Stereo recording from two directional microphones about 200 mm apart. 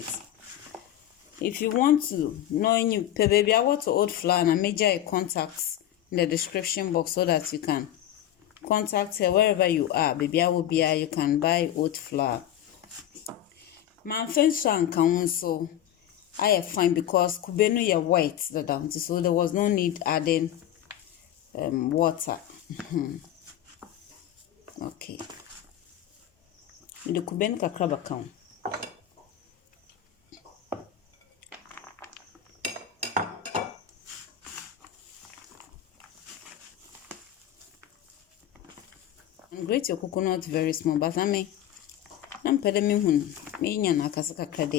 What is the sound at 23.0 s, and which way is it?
Speech, 45° left (ahead or behind).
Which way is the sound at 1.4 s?
50° left (ahead or behind).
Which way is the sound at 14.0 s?
45° left (ahead or behind).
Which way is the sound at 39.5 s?
45° left (ahead or behind).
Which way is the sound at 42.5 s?
50° left (ahead or behind).